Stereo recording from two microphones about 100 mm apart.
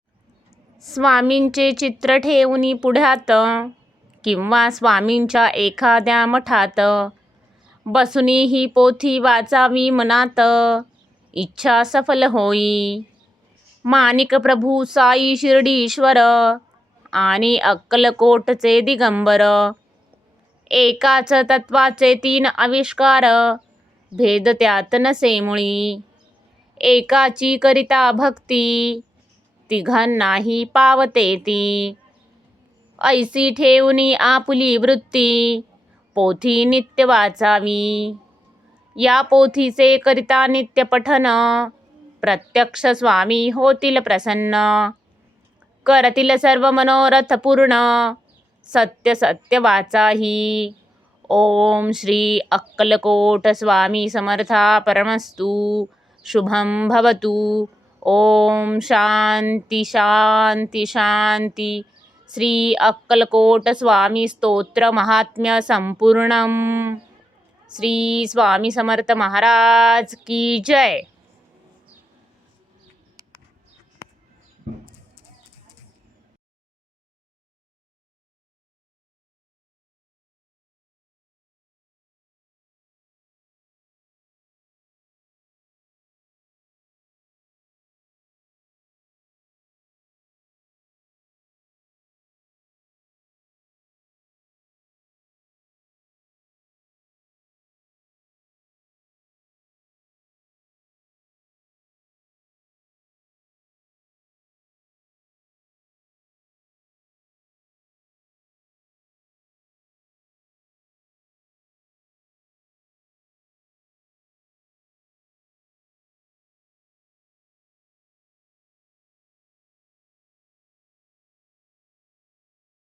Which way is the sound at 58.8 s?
Centre (ahead or behind).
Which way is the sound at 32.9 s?
10° right (ahead or behind).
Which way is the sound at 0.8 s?
Centre (ahead or behind).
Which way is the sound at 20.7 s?
Centre (ahead or behind).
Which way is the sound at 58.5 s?
15° right (ahead or behind).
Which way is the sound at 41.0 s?
5° right (ahead or behind).